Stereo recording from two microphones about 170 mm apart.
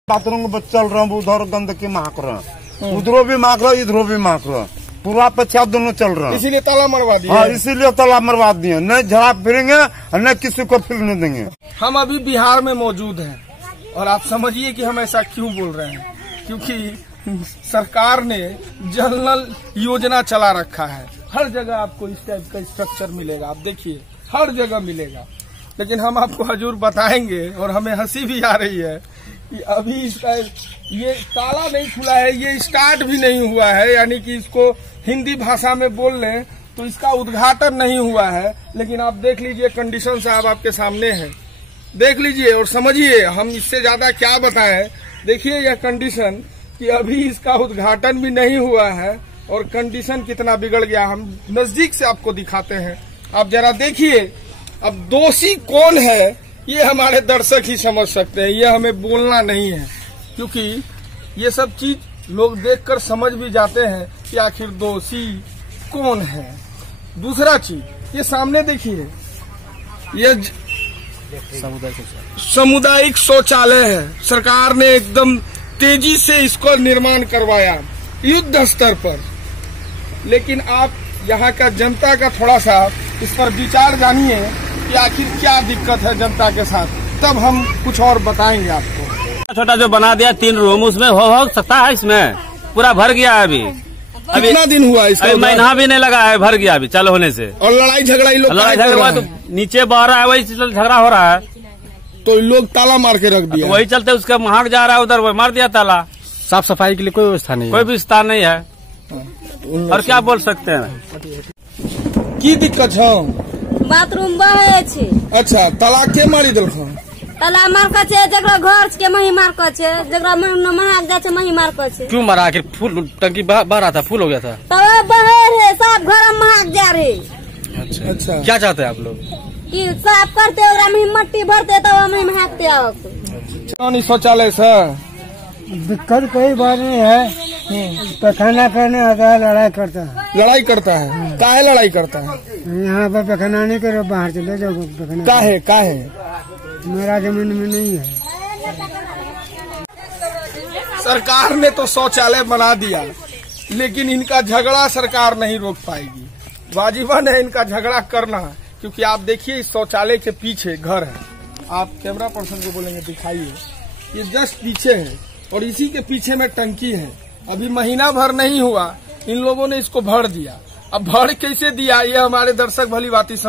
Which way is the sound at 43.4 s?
90° left.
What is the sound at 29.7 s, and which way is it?
A man's voice, 20° left (ahead or behind).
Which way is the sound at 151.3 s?
10° left (ahead or behind).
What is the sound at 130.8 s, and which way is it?
A woman's voice, 30° left (ahead or behind).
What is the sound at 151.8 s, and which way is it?
A man's voice, 10° left (ahead or behind).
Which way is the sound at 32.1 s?
85° left.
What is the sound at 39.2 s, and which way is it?
A man's voice, 75° left (ahead or behind).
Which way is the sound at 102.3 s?
50° right (ahead or behind).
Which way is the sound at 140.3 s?
60° right (ahead or behind).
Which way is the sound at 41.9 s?
90° left.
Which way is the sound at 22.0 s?
5° right (ahead or behind).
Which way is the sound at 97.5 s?
50° right (ahead or behind).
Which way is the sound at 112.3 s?
45° right (ahead or behind).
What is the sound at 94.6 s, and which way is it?
Speech, 50° right (ahead or behind).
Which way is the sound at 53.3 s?
90° left.